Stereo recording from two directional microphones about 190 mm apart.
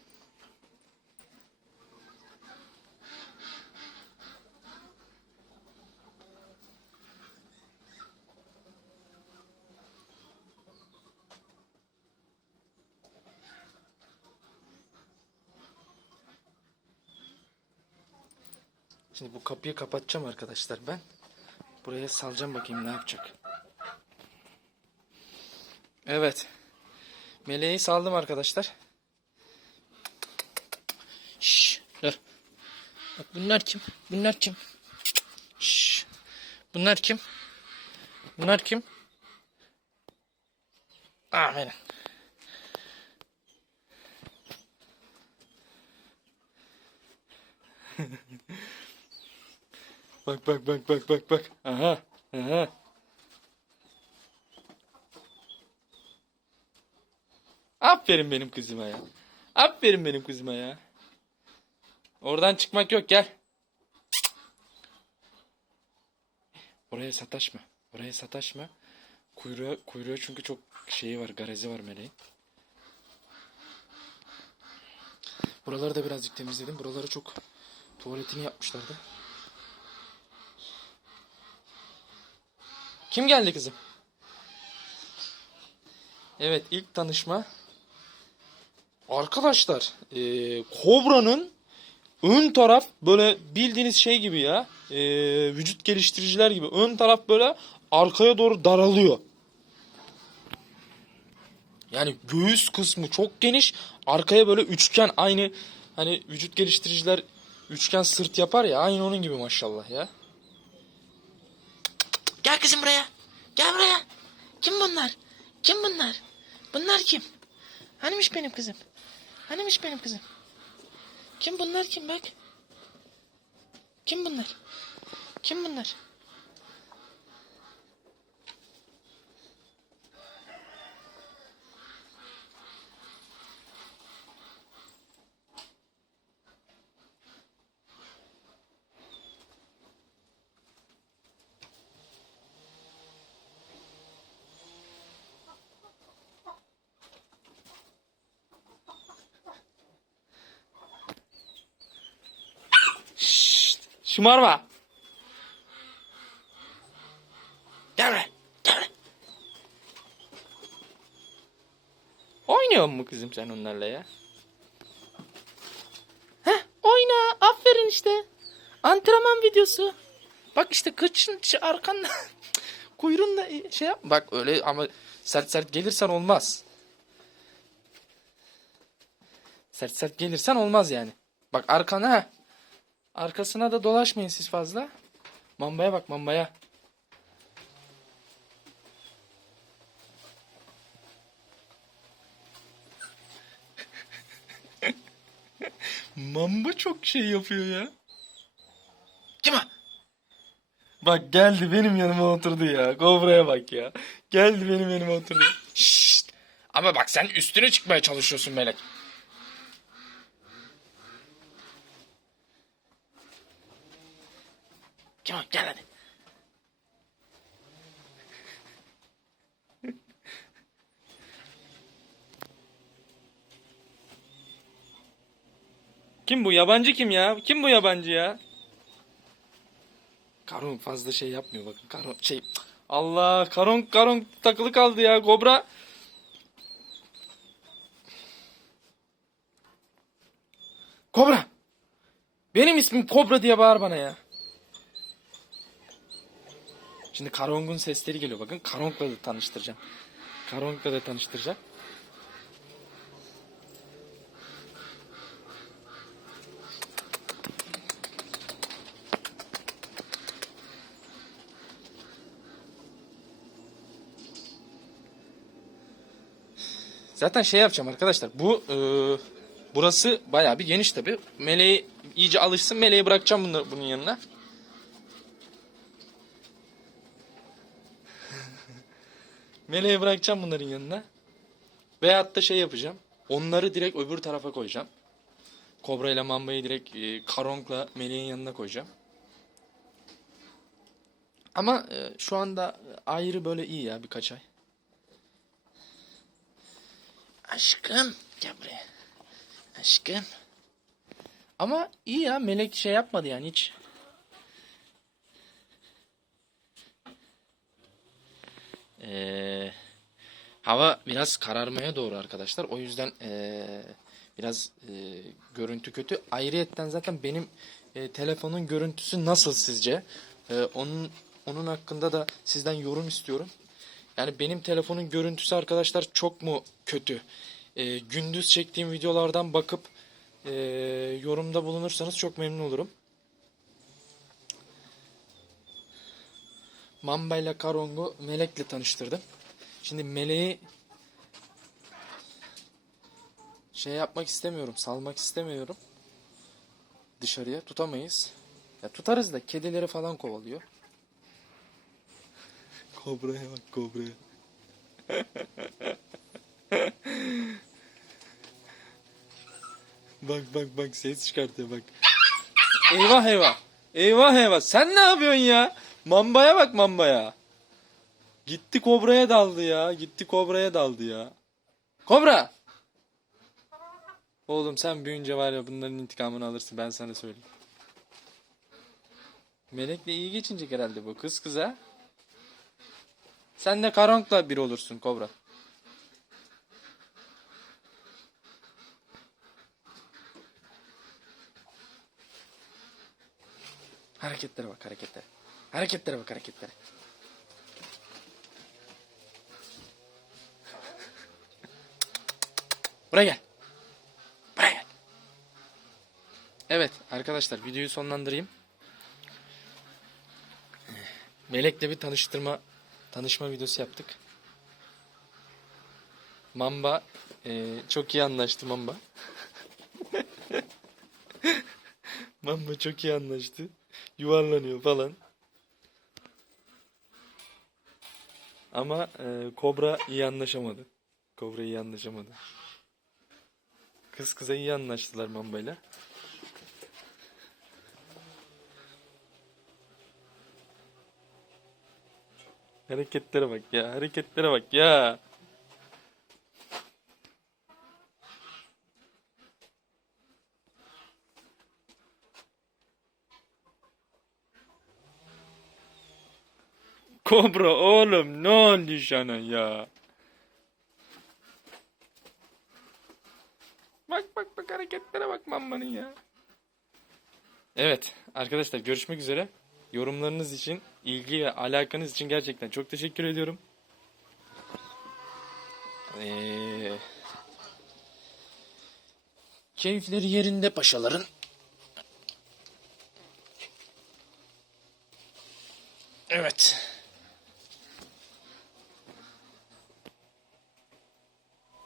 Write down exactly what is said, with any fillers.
Şimdi bu kapıyı kapatacağım arkadaşlar ben. Buraya salacağım, bakayım ne yapacak. Evet. Meleği saldım arkadaşlar. Şşş. Dur. Bak bunlar kim? Bunlar kim? Şşş. Bunlar kim? Bunlar kim? Aferin. Bak bak bak bak bak bak. Aha. Aha. Aferin benim kızıma ya. Aferin benim kızıma ya. Oradan çıkmak yok, gel. Oraya sataşma. Oraya sataşma. Kuyruğa, kuyruğa çünkü çok şeyi var, garezi var meleğin. Buraları da birazcık temizledim. Buraları çok tuvaletini yapmışlardı. Kim geldi kızım? Evet, ilk tanışma. Arkadaşlar, e, Kobra'nın ön taraf böyle bildiğiniz şey gibi ya. E, vücut geliştiriciler gibi. Ön taraf böyle arkaya doğru daralıyor. Yani göğüs kısmı çok geniş. Arkaya böyle üçgen, aynı hani vücut geliştiriciler üçgen sırt yapar ya. Aynı onun gibi maşallah ya. Gel kızım buraya. Gel buraya. Kim bunlar? Kim bunlar? Bunlar kim? Hanimiş benim kızım? Hanimiş benim kızım? Kim bunlar, kim bak? Kim bunlar? Kim bunlar? Şımarma. Gel buraya. Gel buraya. Oynuyor mu kızım sen onlarla ya? Heh, oyna. Aferin işte. Antrenman videosu. Bak işte kıçın arkanda. Kuyruğunda şey yap. Bak öyle ama sert sert gelirsen olmaz. Sert sert gelirsen olmaz yani. Bak arkana. Arkasına da dolaşmayın siz fazla. Mambaya bak, mambaya. Mamba çok şey yapıyor ya. Kim o? Bak geldi benim yanıma oturdu ya. Kobra'ya bak ya. Geldi benim yanıma oturdu. Şşt. Ama bak sen üstüne çıkmaya çalışıyorsun Melek. Kim o? Gel hadi. Kim bu? Yabancı kim ya? Kim bu yabancı ya? Karong fazla şey yapmıyor bakın. Karong şey. Allah, karong karong takılı kaldı ya Kobra. Kobra. Benim ismim Kobra diye bağır bana ya. Şimdi Karong'un sesleri geliyor bakın. Karong'la da tanıştıracağım. Karong'la da tanıştıracağım. Zaten şey yapacağım arkadaşlar. Bu e, burası bayağı bir geniş tabi. Meleği iyice alışsın. Meleği bırakacağım bunu, bunun yanına. Meleği bırakacağım bunların yanına. Veyahut da şey yapacağım. Onları direkt öbür tarafa koyacağım. Kobra ile Mamba'yı direkt e, Karonk'la Meleğin yanına koyacağım. Ama e, şu anda ayrı böyle iyi ya birkaç ay. Aşkım gel buraya. Aşkım. Ama iyi ya, Melek şey yapmadı yani hiç. Ee, hava biraz kararmaya doğru arkadaşlar. O yüzden ee, biraz ee, görüntü kötü. Ayrıyetten zaten benim ee, telefonun görüntüsü nasıl sizce? Ee, onun onun hakkında da sizden yorum istiyorum. Yani benim telefonun görüntüsü arkadaşlar çok mu kötü? Ee, gündüz çektiğim videolardan bakıp e, yorumda bulunursanız çok memnun olurum. Mamba ile Karong'u Melek'le tanıştırdım. Şimdi Melek'i şey yapmak istemiyorum, salmak istemiyorum. Dışarıya tutamayız. Ya tutarız da kedileri falan kovalıyor. Kobra'ya bak, kobra'ya. Bak bak bak, ses çıkartıyor bak. Eyvah eyvah. Eyvah eyvah. Sen ne yapıyorsun ya? Mamba'ya bak, Mamba'ya. Gitti kobra'ya daldı ya. Gitti kobra'ya daldı ya. Kobra. Oğlum sen büyüyünce var ya bunların intikamını alırsın, ben sana söyleyeyim. Melek'le iyi geçinecek herhalde bu kız kıza. Sen de Karonk'la bir olursun Kobra. Hareketlere bak, hareketlere. Hareketlere bak, hareketlere. Buraya gel. Buraya gel. Evet arkadaşlar, videoyu sonlandırayım. Melek'le bir tanıştırma Tanışma videosu yaptık. Mamba e, çok iyi anlaştı Mamba. Mamba çok iyi anlaştı. Yuvarlanıyor falan. Ama e, Kobra iyi anlaşamadı. Kobra iyi anlaşamadı. Kız kıza iyi anlaştılar Mamba'yla. Hareketlere bak ya, hareketlere bak ya. Kobra oğlum, ne oldu sana ya? Bak bak bak, hareketlere bak Mamba'nın ya. Evet arkadaşlar, görüşmek üzere. Yorumlarınız için, ilgi ve alakanız için gerçekten çok teşekkür ediyorum. Ee, keyifleri yerinde paşaların. Evet.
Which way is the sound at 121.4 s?
35° left (ahead or behind).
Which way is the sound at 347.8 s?
Centre (ahead or behind).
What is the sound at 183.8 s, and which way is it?
Speech, 20° left (ahead or behind).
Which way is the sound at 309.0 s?
5° left (ahead or behind).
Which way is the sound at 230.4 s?
5° left (ahead or behind).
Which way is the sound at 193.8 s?
10° left (ahead or behind).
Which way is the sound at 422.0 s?
5° left (ahead or behind).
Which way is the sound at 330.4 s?
5° left (ahead or behind).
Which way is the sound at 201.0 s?
Centre (ahead or behind).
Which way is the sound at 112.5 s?
Centre (ahead or behind).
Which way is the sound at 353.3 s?
10° left (ahead or behind).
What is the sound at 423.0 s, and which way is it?
A man's voice, 5° left (ahead or behind).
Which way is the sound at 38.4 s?
10° left (ahead or behind).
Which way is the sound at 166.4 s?
10° left (ahead or behind).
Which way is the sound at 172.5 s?
15° left (ahead or behind).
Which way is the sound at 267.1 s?
15° left (ahead or behind).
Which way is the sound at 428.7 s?
10° left (ahead or behind).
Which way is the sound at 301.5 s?
Centre (ahead or behind).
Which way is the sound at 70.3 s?
10° left (ahead or behind).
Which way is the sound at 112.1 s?
15° left (ahead or behind).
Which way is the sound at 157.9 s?
15° left (ahead or behind).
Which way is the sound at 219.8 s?
5° left (ahead or behind).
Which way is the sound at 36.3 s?
15° left (ahead or behind).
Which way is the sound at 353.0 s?
10° left (ahead or behind).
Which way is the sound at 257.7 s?
10° left (ahead or behind).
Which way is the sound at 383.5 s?
5° left (ahead or behind).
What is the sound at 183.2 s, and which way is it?
Speech, centre (ahead or behind).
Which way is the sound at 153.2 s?
30° left (ahead or behind).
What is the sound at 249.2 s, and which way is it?
Speech, 20° left (ahead or behind).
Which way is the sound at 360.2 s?
10° left (ahead or behind).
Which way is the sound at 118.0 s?
15° left (ahead or behind).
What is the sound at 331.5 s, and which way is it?
Speech, 10° left (ahead or behind).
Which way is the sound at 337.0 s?
10° left (ahead or behind).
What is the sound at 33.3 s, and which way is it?
Speech, 30° left (ahead or behind).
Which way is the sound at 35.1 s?
40° left (ahead or behind).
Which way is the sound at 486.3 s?
15° left (ahead or behind).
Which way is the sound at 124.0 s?
30° left (ahead or behind).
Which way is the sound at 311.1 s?
5° left (ahead or behind).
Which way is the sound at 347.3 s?
10° left (ahead or behind).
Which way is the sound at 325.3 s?
10° left (ahead or behind).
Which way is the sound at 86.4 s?
5° left (ahead or behind).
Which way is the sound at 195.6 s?
5° left (ahead or behind).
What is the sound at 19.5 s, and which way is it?
Speech, 10° left (ahead or behind).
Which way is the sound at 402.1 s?
15° left (ahead or behind).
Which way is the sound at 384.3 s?
Centre (ahead or behind).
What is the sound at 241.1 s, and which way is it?
Speech, 10° left (ahead or behind).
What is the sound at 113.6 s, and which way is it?
A man's voice, 15° left (ahead or behind).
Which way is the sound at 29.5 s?
15° left (ahead or behind).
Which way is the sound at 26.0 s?
15° left (ahead or behind).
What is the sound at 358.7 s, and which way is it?
Music, 5° left (ahead or behind).